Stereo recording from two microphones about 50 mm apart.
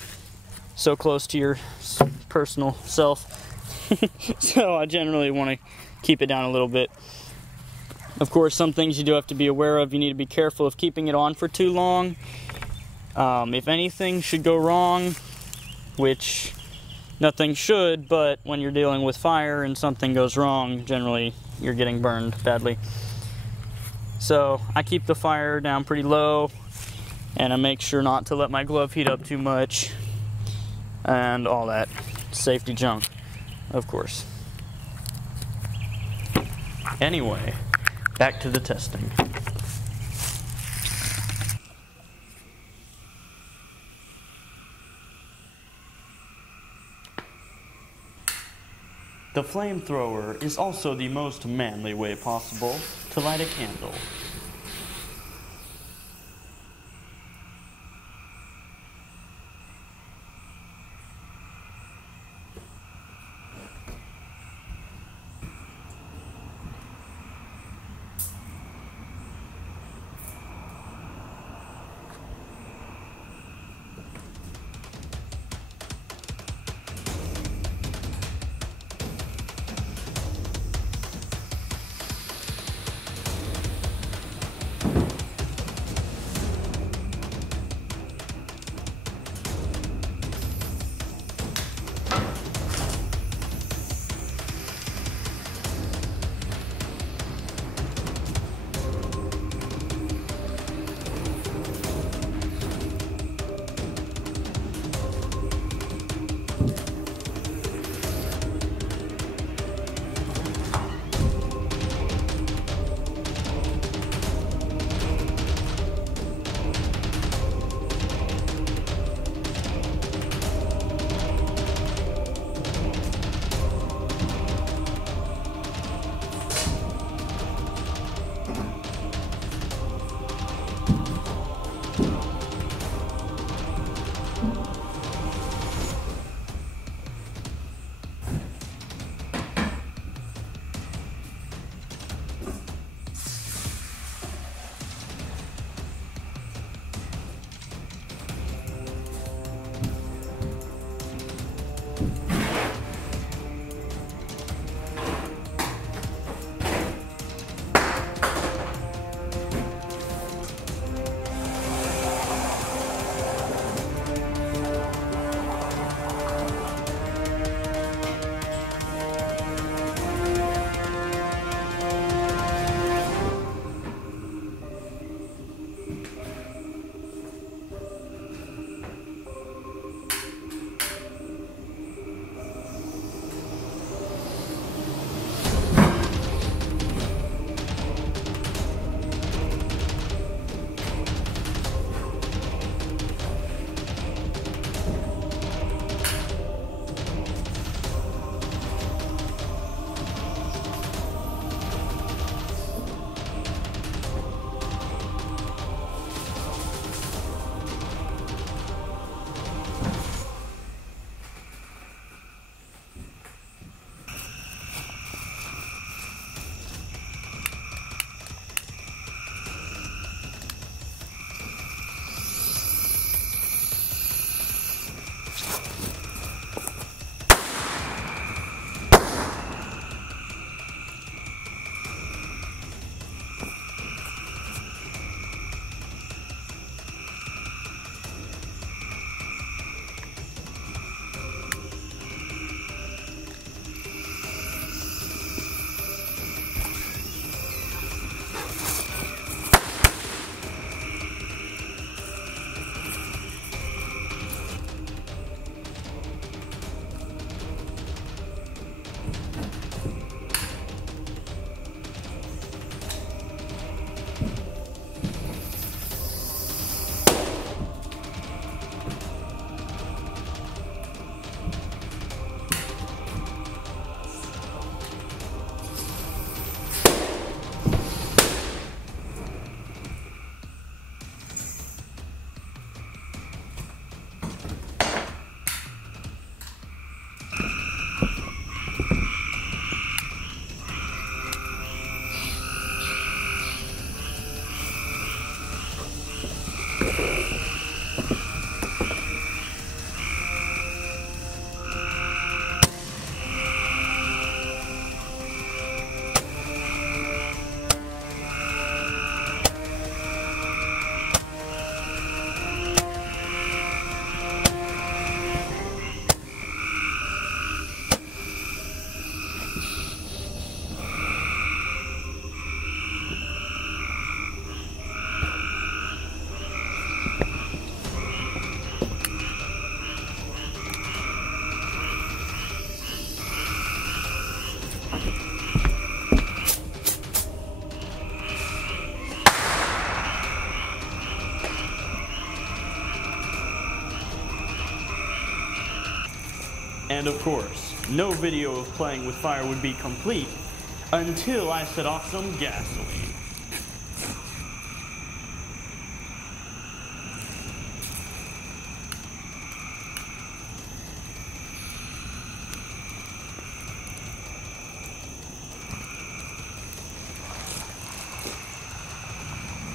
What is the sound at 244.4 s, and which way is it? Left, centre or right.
Vehicle, centre.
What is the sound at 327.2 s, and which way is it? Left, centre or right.
Frog, right.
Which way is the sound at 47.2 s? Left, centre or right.
Left.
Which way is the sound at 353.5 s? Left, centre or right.
Right.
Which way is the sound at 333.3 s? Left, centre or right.
Centre.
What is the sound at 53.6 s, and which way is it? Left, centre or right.
Mechanisms, centre.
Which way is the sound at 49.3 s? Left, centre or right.
Centre.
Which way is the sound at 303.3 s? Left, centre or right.
Right.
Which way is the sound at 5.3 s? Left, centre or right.
Centre.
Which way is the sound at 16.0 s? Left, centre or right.
Centre.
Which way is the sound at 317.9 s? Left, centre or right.
Right.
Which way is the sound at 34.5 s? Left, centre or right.
Left.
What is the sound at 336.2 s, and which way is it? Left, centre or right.
Music, centre.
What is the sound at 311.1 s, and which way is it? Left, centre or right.
Frog, right.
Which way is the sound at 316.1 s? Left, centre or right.
Right.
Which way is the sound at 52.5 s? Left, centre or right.
Right.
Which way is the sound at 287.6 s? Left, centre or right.
Right.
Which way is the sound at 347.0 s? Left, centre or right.
Right.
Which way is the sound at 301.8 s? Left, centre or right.
Right.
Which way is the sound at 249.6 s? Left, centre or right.
Centre.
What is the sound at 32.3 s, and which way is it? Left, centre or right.
Speech, centre.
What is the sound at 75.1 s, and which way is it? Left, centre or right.
Music, centre.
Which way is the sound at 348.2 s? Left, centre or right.
Centre.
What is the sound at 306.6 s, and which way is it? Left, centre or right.
Frog, right.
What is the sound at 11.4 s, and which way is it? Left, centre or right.
Speech, centre.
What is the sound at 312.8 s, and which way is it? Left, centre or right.
Music, centre.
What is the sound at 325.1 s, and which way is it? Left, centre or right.
Frog, right.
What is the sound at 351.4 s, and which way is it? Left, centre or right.
Speech, right.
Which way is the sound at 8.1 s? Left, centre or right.
Centre.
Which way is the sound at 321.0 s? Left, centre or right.
Right.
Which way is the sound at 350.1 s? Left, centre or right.
Right.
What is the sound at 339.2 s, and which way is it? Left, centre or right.
Fireworks, centre.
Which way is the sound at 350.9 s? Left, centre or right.
Right.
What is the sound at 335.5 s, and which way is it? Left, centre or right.
Frog, right.